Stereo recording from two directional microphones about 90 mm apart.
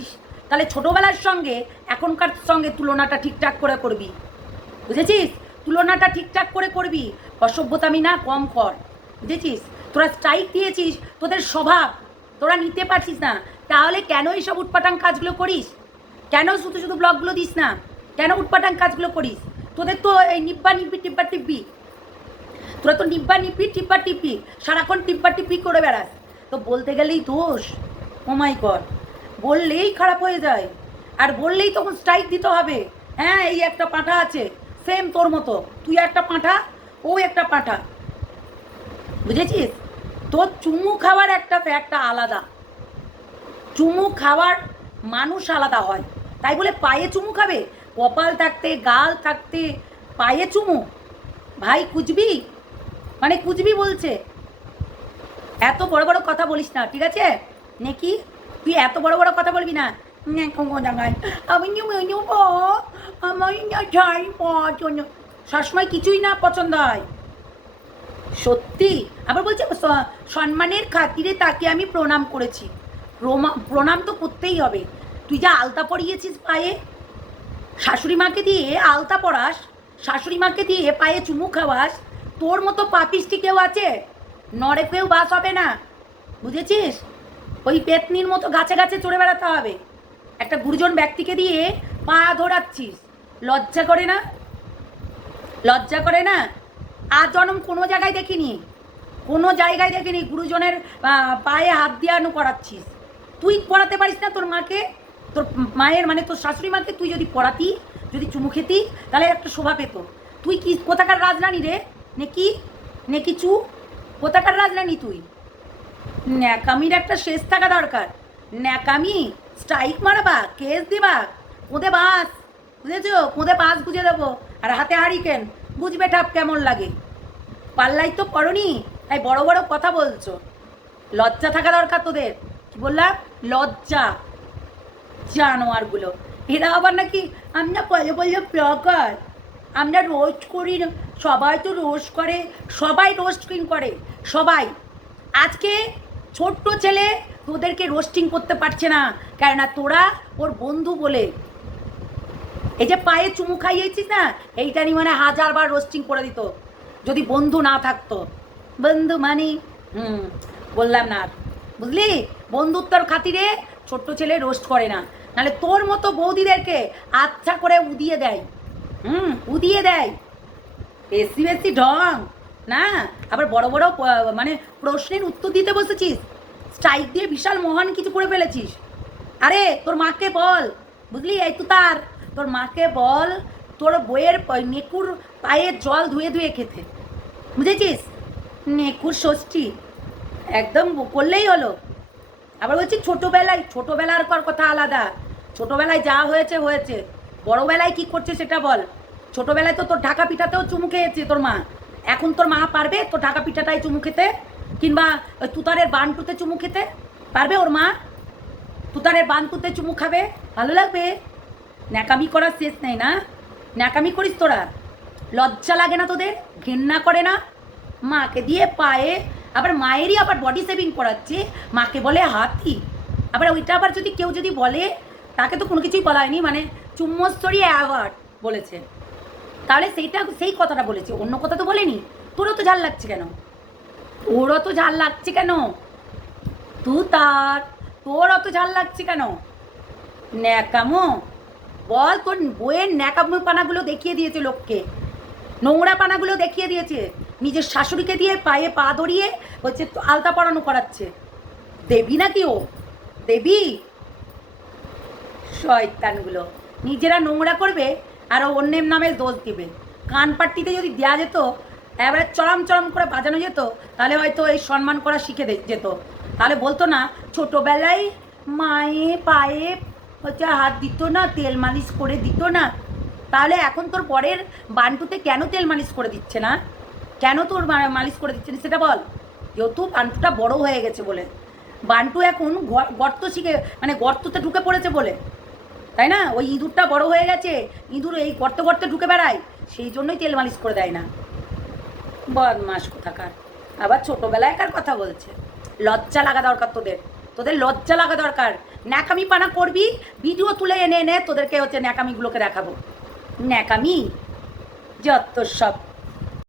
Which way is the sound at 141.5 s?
15° right (ahead or behind).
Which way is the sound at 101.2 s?
25° right (ahead or behind).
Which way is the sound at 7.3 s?
15° right (ahead or behind).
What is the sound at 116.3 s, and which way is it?
A woman's voice, 15° right (ahead or behind).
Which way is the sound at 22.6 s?
15° right (ahead or behind).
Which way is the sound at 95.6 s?
10° right (ahead or behind).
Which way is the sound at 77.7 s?
10° right (ahead or behind).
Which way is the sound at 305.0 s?
15° right (ahead or behind).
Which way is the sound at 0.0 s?
15° right (ahead or behind).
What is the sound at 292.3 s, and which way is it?
A woman's voice, 15° right (ahead or behind).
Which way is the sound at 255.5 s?
15° right (ahead or behind).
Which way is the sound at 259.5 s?
15° right (ahead or behind).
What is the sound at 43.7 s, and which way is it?
A woman's voice, 15° right (ahead or behind).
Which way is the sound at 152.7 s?
10° right (ahead or behind).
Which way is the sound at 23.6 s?
15° right (ahead or behind).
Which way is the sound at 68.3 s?
15° right (ahead or behind).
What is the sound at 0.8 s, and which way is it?
A woman's voice, 10° right (ahead or behind).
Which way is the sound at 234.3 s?
15° right (ahead or behind).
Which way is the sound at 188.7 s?
15° right (ahead or behind).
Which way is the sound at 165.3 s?
10° right (ahead or behind).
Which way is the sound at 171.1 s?
15° right (ahead or behind).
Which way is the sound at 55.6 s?
10° right (ahead or behind).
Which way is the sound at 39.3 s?
10° right (ahead or behind).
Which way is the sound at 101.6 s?
15° right (ahead or behind).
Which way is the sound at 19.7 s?
20° right (ahead or behind).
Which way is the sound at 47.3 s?
15° right (ahead or behind).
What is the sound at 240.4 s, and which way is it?
A man's voice, 10° right (ahead or behind).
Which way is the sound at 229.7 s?
15° right (ahead or behind).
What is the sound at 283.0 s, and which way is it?
A woman's voice, 15° right (ahead or behind).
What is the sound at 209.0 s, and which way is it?
A woman's voice, 15° right (ahead or behind).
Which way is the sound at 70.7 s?
10° right (ahead or behind).